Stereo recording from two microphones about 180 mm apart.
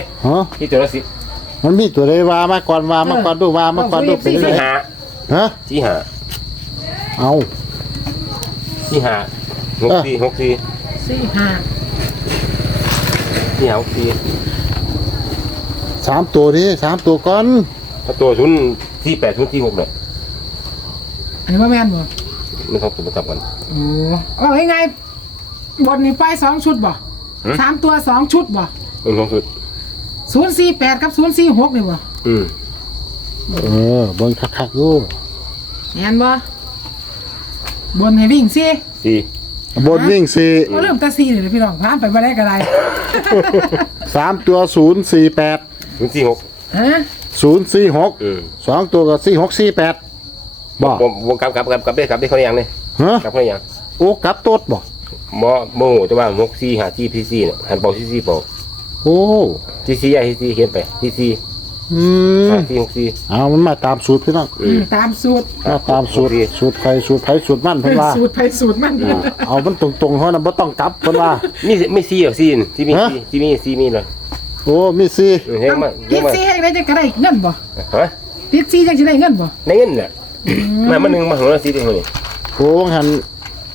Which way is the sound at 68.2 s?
65° left (ahead or behind).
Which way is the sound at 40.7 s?
65° left (ahead or behind).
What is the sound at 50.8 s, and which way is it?
Speech, 5° right (ahead or behind).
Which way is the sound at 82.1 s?
20° left (ahead or behind).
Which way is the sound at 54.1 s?
15° right (ahead or behind).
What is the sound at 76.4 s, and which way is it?
A woman's voice, 65° left (ahead or behind).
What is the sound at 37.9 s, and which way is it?
Speech, 65° left (ahead or behind).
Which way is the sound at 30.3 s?
65° left (ahead or behind).